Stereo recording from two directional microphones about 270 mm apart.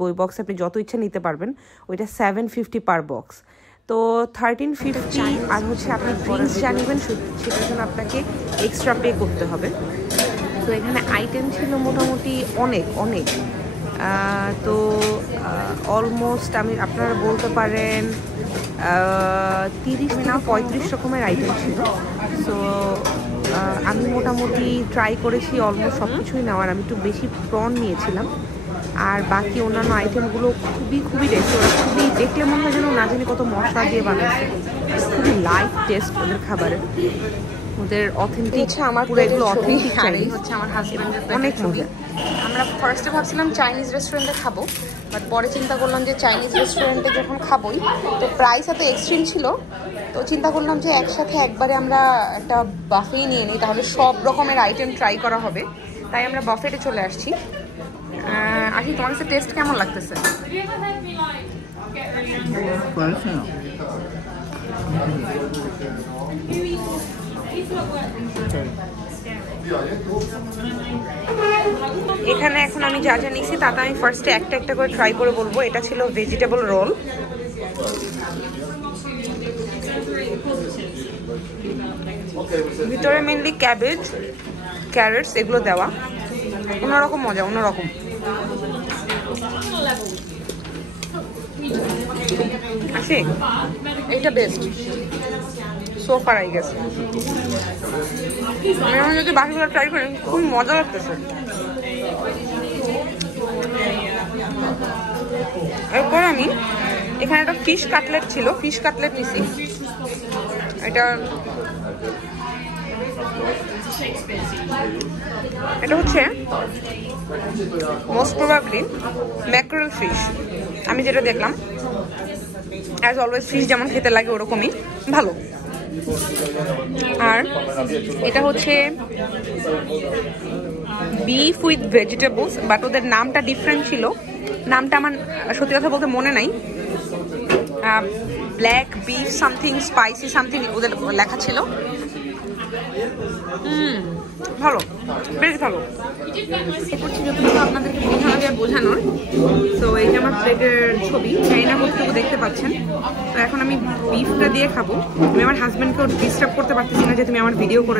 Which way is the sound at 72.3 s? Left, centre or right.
Centre.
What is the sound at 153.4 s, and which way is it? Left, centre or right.
A woman's voice, centre.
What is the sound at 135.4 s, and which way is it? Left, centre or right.
A woman's voice, centre.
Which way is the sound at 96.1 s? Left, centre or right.
Centre.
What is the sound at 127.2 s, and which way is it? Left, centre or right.
A woman's voice, centre.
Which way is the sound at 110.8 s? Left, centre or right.
Centre.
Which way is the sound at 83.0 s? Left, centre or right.
Centre.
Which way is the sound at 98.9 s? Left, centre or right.
Centre.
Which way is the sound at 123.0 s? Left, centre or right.
Centre.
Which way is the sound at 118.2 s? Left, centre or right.
Centre.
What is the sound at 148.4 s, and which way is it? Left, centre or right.
A woman's voice, centre.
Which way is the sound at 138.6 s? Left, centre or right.
Centre.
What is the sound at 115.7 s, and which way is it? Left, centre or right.
A woman's voice, centre.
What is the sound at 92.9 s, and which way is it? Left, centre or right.
A woman's voice, centre.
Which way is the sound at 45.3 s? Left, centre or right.
Centre.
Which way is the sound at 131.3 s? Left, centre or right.
Centre.